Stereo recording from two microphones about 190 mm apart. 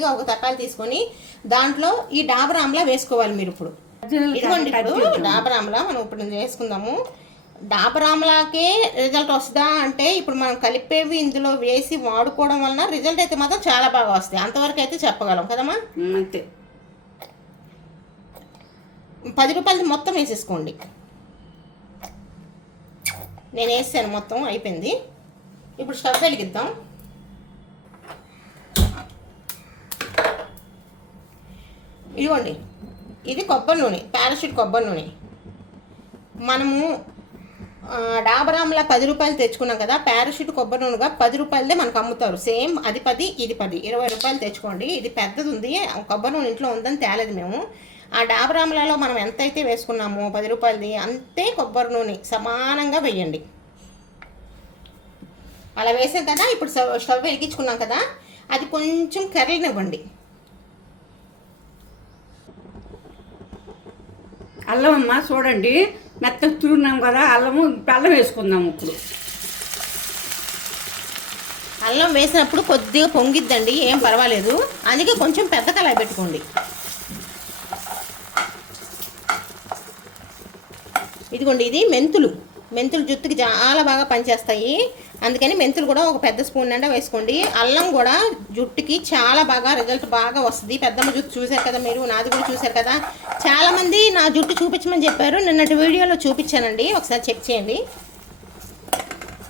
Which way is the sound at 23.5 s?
35° left (ahead or behind).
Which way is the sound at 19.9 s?
30° left (ahead or behind).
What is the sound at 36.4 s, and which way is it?
A woman's voice, 35° left (ahead or behind).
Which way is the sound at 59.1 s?
35° left (ahead or behind).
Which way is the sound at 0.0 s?
20° left (ahead or behind).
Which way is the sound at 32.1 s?
35° left (ahead or behind).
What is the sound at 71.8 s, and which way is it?
Speech, 35° left (ahead or behind).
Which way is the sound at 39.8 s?
30° left (ahead or behind).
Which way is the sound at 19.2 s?
35° left (ahead or behind).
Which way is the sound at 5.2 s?
35° left (ahead or behind).